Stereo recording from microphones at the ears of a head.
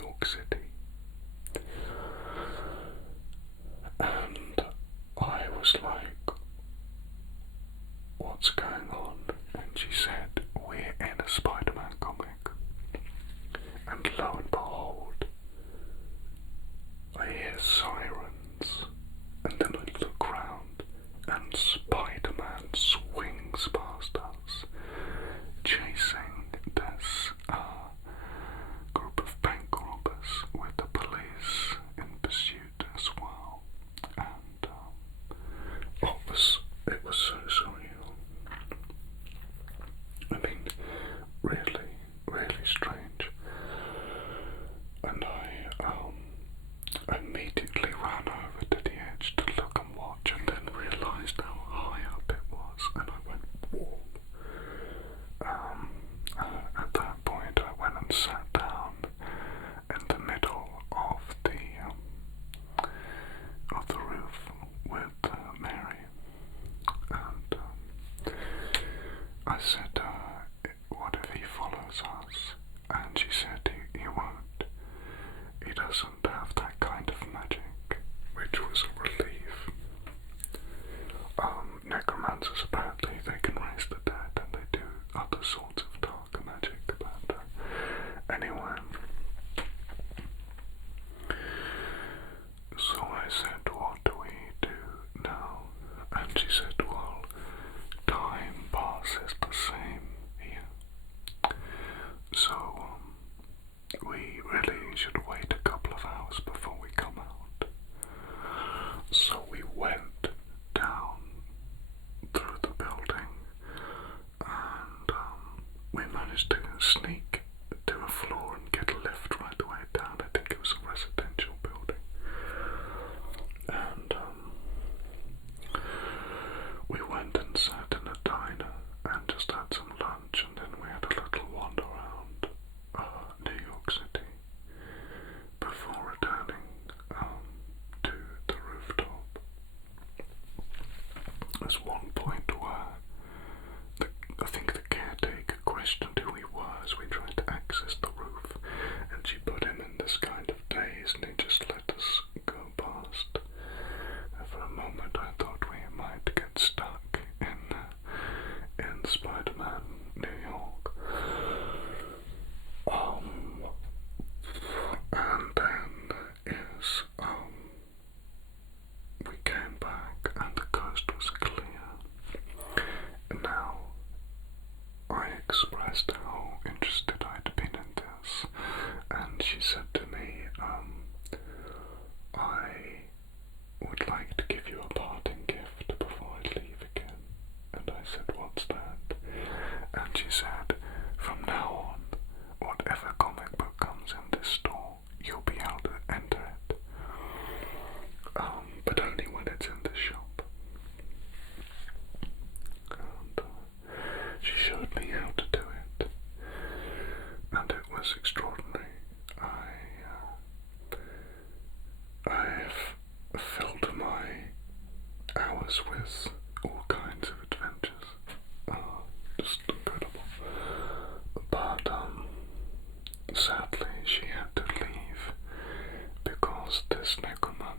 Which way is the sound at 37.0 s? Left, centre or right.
Right.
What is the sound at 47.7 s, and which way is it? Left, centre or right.
Whispering, right.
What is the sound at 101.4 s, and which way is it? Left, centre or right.
Whispering, left.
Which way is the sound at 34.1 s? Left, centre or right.
Right.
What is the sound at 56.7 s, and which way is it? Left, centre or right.
Whispering, left.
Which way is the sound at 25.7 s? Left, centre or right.
Right.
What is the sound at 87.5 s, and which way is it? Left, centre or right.
Whispering, centre.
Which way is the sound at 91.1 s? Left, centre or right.
Left.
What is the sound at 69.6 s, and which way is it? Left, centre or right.
Whispering, right.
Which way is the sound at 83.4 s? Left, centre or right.
Right.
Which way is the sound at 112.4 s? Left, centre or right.
Right.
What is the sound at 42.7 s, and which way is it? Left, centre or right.
Whispering, centre.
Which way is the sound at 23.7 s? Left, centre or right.
Centre.